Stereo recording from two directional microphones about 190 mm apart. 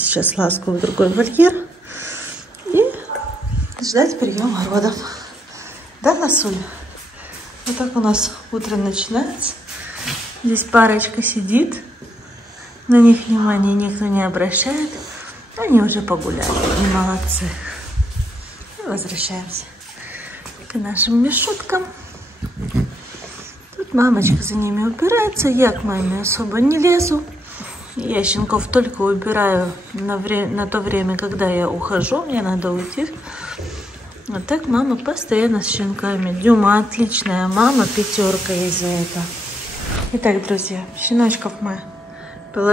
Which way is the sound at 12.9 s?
10° right (ahead or behind).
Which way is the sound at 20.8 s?
10° right (ahead or behind).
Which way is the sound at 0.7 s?
10° right (ahead or behind).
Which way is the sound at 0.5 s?
10° left (ahead or behind).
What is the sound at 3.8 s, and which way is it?
A woman's voice, 15° right (ahead or behind).